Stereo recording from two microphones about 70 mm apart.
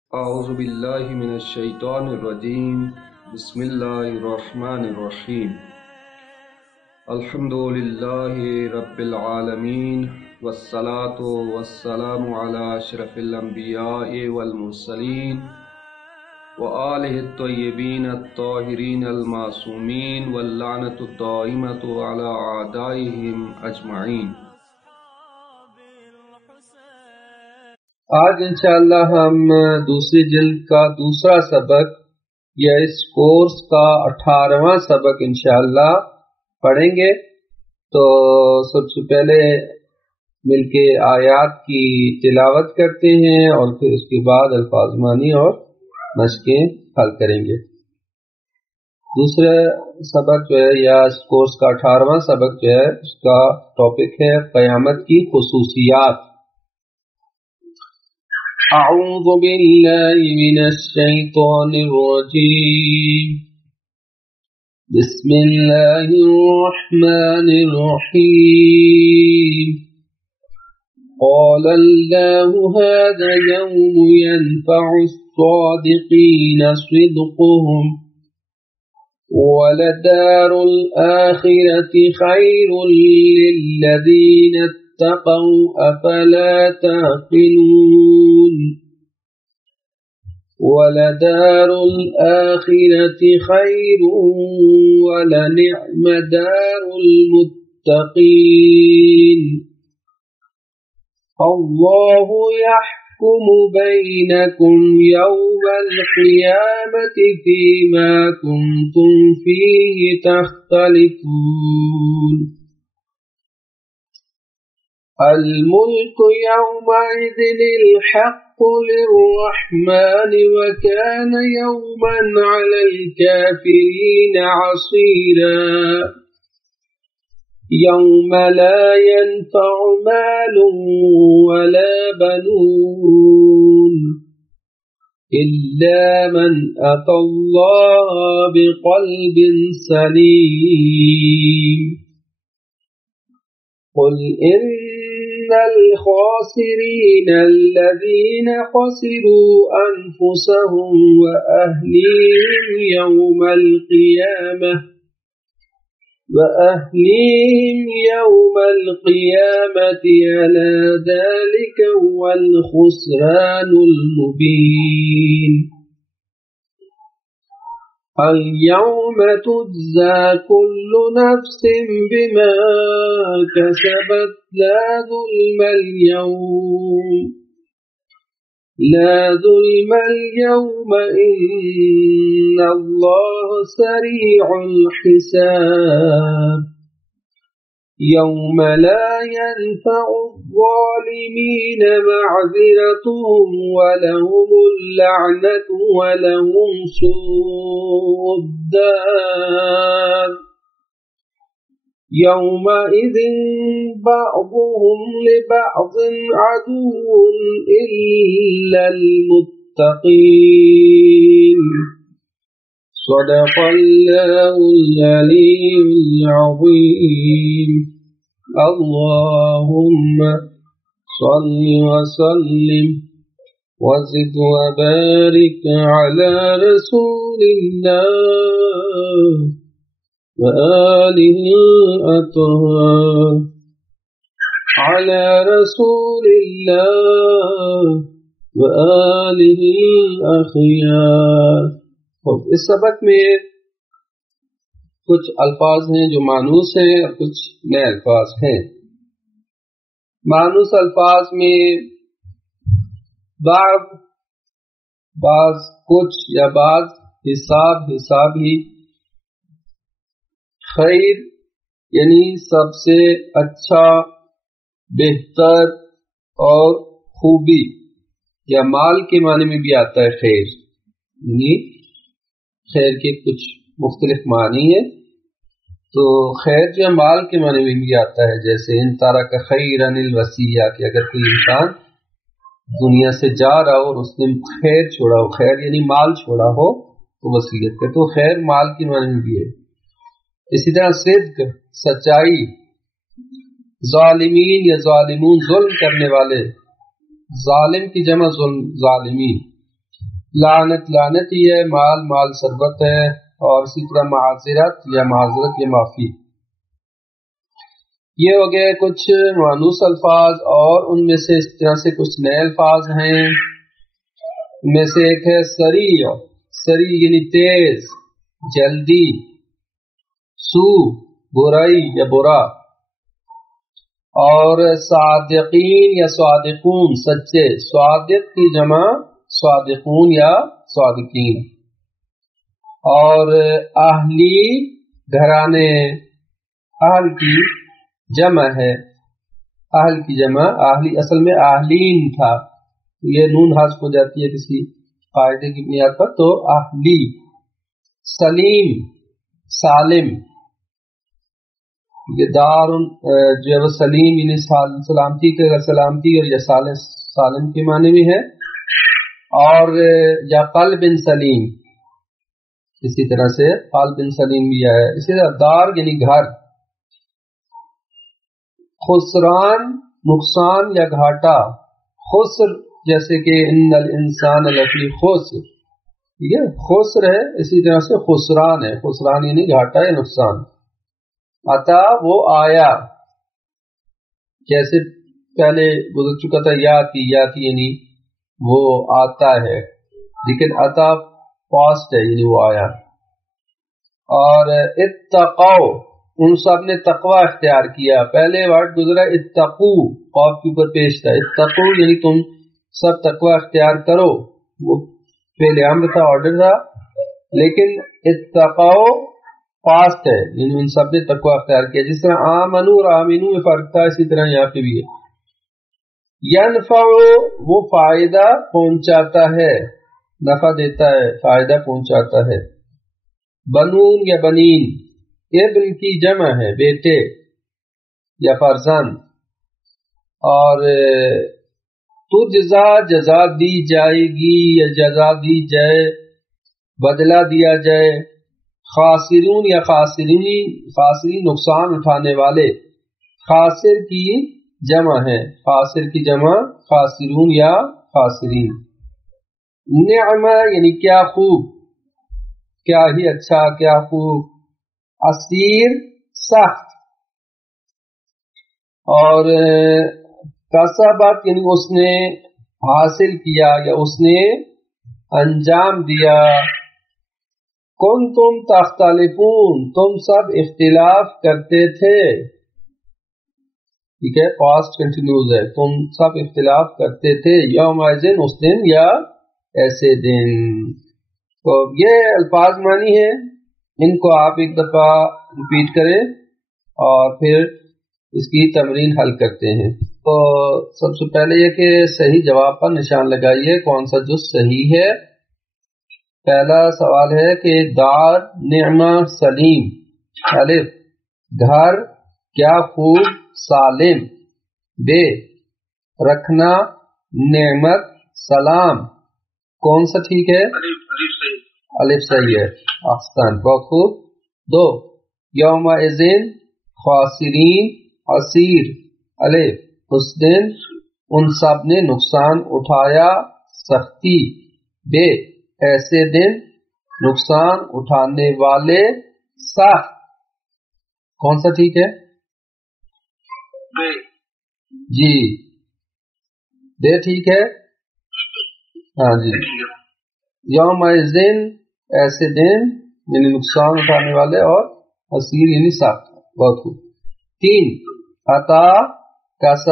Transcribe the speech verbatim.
अऊज़ु बिल्लाहि मिनश शैतानिर रजीम बिस्मिल्लाहिर रहमानिर रहीम अल्हम्दुलिल्लाहि रब्बिल आलमीन वस्सलातु वस्सलामु अला अशरफिल अंबिया'i वल मुरसलीन व आलिहि तय्यबीन अत्ताहिरीन अल मासूमीन वल लानतु दाइमतु अला आदाइहिम अजमाइन। आज इंशाअल्लाह हम दूसरी जिल्द का दूसरा सबक या इस कोर्स का अठारहवां सबक इंशाअल्लाह पढ़ेंगे। तो सबसे पहले मिलके आयात की तिलावत करते हैं और फिर उसके बाद अल्फाज मानी और मशकें हल करेंगे। दूसरा सबक जो है या इस कोर्स का अठारहवां सबक जो है उसका टॉपिक है क़यामत की खुसूसियात। अऊज़ु बिल्लाहि मिनश शैतानिर रजीम बिस्मिल्लाहिर रहमानिर रहीम क़ाल अल्लाहु हाज़ा यौमु यनफ़अुस सादिक़ीना सिद्क़ुहुम वलदारुल आखिरति खैरुल लिल्लज़ीना इत्तक़ौ अफ़ला ताक़िलून वलदारुल आखिरति खैरुन वलनिअम दारुल मुत्तक़ीन अल्लाहु यहकुमु बैनकुम यौमल क़ियामति फ़ीमा कुन्तुम फ़ीहि तख़्तलिफ़ून अल-मुल्कु यौमइज़िनिल हक़्क़ु लिर्रहमानि व कान यौमन अलल काफ़िरीन असीरा यौम ला यनफ़अु मालुन वला बनून इल्ला मन अतल्लाह बिक़ल्बिन सलीम क़ुल इन्नल ख़ासिरीन अल्लज़ीना ख़सिरू अन्फुसहुम व अहलीहिम यौमल क़ियामह व अहलीहिम यौमल क़ियामति अला ज़ालिका हुवल ख़ुस्रानुल मुबीन अल-यौम तुज्ज़ा कुल्लु नफ्सिन बिमा कसबत ला ज़ुल्मल यौम ला ज़ुल्मल यौम इन्नल्लाह सरीउल हिसाब यौम ला यनफ़अु ज़ालिमीन मअज़िरतुहुम व लहुमुल लअनतु व लहुम सू'ुद दार यौमइज़िन बअज़ुहुम लिबअज़िन अदुव्वुन इल्लल मुत्तक़ीन सदक़ल्लाहुल अलीयुल अज़ीम। अल्लाहुम्मा सल्लि व सल्लिम व ज़िद व बारिक अला रसूलिल्लाह व आलिहि अत्हार अला रसूलिल्लाह व आलिहि अख़ियार। तो इस सबक में कुछ अल्फाज हैं जो मानूस हैं और कुछ नए अल्फाज हैं। मानूस अल्फाज में बाज़ बाज़ कुछ या बाज़ हिसाब हिसाबी खैर यानी सबसे अच्छा बेहतर और खूबी या माल के माने में भी आता है खैर यानी खैर के कुछ मुख्तलिफ मानी है। तो खैर जो माल के माने में भी आता है जैसे इन तारा का खैरनिल वसिया कि अगर कोई इंसान दुनिया से जा रहा हो और उसने खैर छोड़ा हो, खैर यानी माल छोड़ा हो, तो वसीयत कर। तो खैर माल की माने में भी है। इसी तरह सिद्क सच्चाई, जालिमीन या जालिमून जुल्म करने वाले, जालिम की जमा जुल्म जालिमीन। लानत लानत ही है, माल माल सरबत है, और इसी तरह माजरत या माजरत या माफी। ये हो गए कुछ मानूस अल्फाज, और उनमें से इस तरह से कुछ नए अल्फाज हैं। उनमें से एक है सरी, सरी यानी तेज, जल्दी, सू बुराई या बुरा, और सादिकीन या स्वादिकून सच्चे, स्वादिक की जमा स्वादिकून या स्वादिकीन, और आहली घराने, आहल की जमा है, आहल की जमा आहली, असल में आहलीन था, ये नून हज़्फ़ हो जाती है किसी कायदे की बुनियाद पर, तो आहली। सलीम सालिम, ये दारुन जो है वो सलीम यानी सलामती के, सलामती और या साल, सालिम के माने में है, और या क़ल्बिन सलीम, इसी तरह से क़ल्बिन सलीम भी है। इसी तरह दार यानी घर, खुसरान नुकसान या घाटा, खुसर जैसे कि इन्नल इंसान लफी खुस्र, ठीक है, खुस्र है, इसी तरह से खुसरान है, खुसरान यानी घाटा या नुकसान। अता वो आया, जैसे पहले गुजर चुका था, याती, याती यानी वो आता है, लेकिन अता पास्ट है यानी वो आया। और इत्तक़ौ, उन सब ने तकवा इख्तियार किया, पहले वर्ड गुजरा इत्तकू, कौफ के ऊपर पेश था, इत्तकू यानी तुम सब तकवा इख्तियार करो, वो पहले अम्र था, ऑर्डर था, लेकिन इत्तक़ौ पास्ट है यानी उन सब ने तकवा इख्तियार किया। जिस तरह आमनू और आमिनू में फर्क था, इसी तरह यहाँ पे भी है। यनफ़उ, वो फायदा पहुंचाता है, नफा देता है, फायदा पहुंचाता है। बनून या बनीन, इब्न की जमा है, बेटे या फरजंद। और तुजज़ा, जज़ा दी जाएगी या जज़ा दी जाए, बदला दिया जाए। खासिरून या खासिरी, खासिरी नुकसान उठाने वाले, खासिर की जमा है, खासिर की जमा खासिरून या खासिरीन। निअमा यानी क्या खूब, क्या ही अच्छा, क्या खूब। असीर सख्त, और कसबत यानी उसने हासिल किया या उसने अंजाम दिया। कुंतुम तख्तलिफून, तुम सब इख्तिलाफ करते थे, ठीक है, पास्ट कंटिन्यूज है, तुम सब इख्तिलाफ करते थे। यौमइज़िन, उस दिन या ऐसे दिन। तो ये अल्फाज मानी है, इनको आप एक दफा रिपीट करें और फिर इसकी तमरीन हल करते हैं। तो सबसे पहले ये कि सही जवाब पर निशान लगाइए, कौन सा जुज़ सही है। पहला सवाल है कि दार निअमा सलीम, अलिफ घर क्या खूब सालिम, बे रखना नेमत सलाम, कौन सा ठीक है, अलिफ सही है, आसान, बहुत खूब। दो यौमइज़िन खासिरीन असीर, अलिफ उस दिन उन सब ने नुकसान उठाया सख्ती, बे ऐसे दिन नुकसान उठाने वाले सख्त, कौन सा ठीक है जी, बे ठीक है, हाँ जी। यौमइज़िन ऐसे दिन यानी नुकसान उठाने वाले, और असीर यानी सख्त, बहुत खूब। तीन अता का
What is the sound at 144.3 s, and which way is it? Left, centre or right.
Speech, centre.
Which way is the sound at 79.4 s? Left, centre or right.
Centre.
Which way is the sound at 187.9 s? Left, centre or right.
Centre.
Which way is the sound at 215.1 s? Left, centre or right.
Centre.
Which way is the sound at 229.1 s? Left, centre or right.
Centre.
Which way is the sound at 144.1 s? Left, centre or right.
Right.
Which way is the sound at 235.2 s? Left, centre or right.
Centre.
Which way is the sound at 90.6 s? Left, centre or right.
Centre.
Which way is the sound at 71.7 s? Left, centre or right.
Centre.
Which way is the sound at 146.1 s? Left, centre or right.
Centre.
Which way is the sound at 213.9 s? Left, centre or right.
Centre.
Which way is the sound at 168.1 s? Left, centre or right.
Centre.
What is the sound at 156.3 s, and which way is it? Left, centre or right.
Music, centre.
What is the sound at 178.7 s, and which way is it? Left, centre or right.
Speech, centre.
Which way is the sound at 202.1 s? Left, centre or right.
Centre.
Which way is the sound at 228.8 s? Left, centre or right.
Centre.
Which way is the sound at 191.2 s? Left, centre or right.
Centre.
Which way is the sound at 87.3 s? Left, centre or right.
Centre.